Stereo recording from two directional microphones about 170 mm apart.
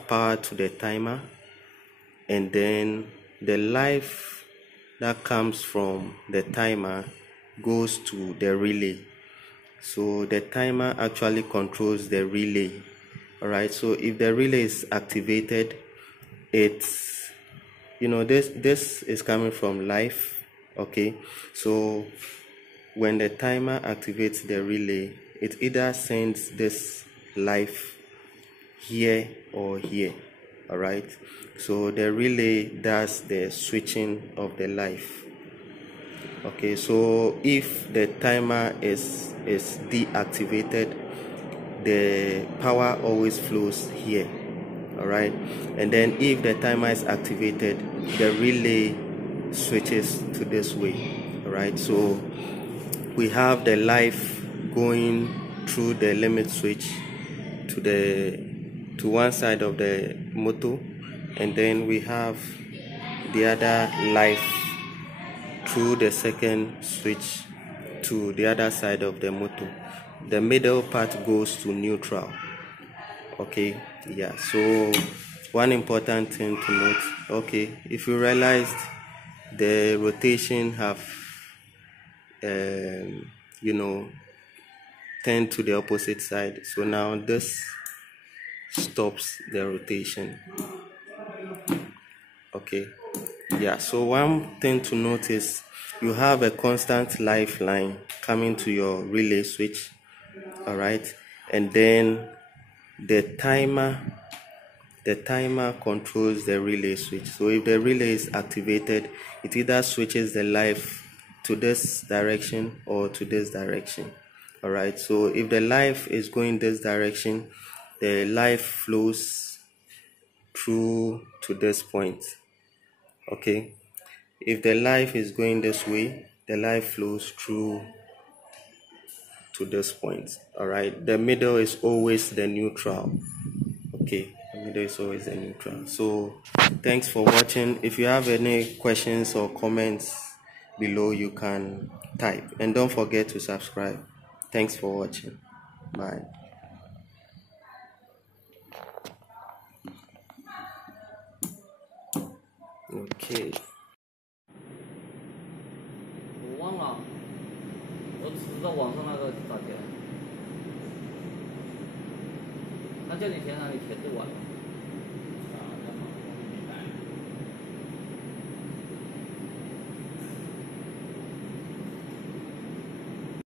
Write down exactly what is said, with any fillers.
power to the timer, and then the life that comes from the timer goes to the relay. So the timer actually controls the relay. Alright, so if the relay is activated, it's, you know, this this is coming from life. Okay, so when the timer activates the relay, it either sends this life here or here. Alright, so the relay does the switching of the life. Okay, so if the timer is is deactivated, the power always flows here. Alright, and then if the timer is activated, the relay switches to this way. Alright, so we have the life going through the limit switch to the to one side of the motor, and then we have the other life through the second switch to the other side of the motor. The middle part goes to neutral. Okay, yeah, so one important thing to note, okay, if you realized the rotation have um, you know, turned to the opposite side, so now this stops the rotation. Okay, yeah, so one thing to notice, you have a constant lifeline coming to your relay switch. Alright, and then the timer the timer controls the relay switch. So if the relay is activated, it either switches the life to this direction or to this direction. Alright, so if the life is going this direction, the life flows through to this point. Okay, if the life is going this way, the life flows through to this point. Alright, the middle is always the neutral. Okay, the middle is always the neutral. So thanks for watching. If you have any questions or comments below, you can type, and don't forget to subscribe. Thanks for watching. Bye. Okay.我忘了，我只知道网上那个咋填。他叫你填啥，你填就完了。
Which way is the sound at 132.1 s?
5° left (ahead or behind).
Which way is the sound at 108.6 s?
10° left (ahead or behind).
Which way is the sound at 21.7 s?
5° left (ahead or behind).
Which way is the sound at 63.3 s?
5° left (ahead or behind).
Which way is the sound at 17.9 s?
10° left (ahead or behind).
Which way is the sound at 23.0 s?
10° left (ahead or behind).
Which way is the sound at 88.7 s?
5° left (ahead or behind).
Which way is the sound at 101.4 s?
10° left (ahead or behind).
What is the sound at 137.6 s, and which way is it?
Speech, 10° left (ahead or behind).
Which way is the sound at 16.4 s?
10° left (ahead or behind).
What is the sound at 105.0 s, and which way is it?
Speech, 10° left (ahead or behind).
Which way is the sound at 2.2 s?
5° left (ahead or behind).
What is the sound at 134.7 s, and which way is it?
Speech, 10° left (ahead or behind).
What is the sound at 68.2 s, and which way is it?
Speech, 10° left (ahead or behind).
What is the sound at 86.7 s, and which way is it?
Speech, 5° left (ahead or behind).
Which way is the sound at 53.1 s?
5° left (ahead or behind).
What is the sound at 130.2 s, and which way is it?
Speech, 10° left (ahead or behind).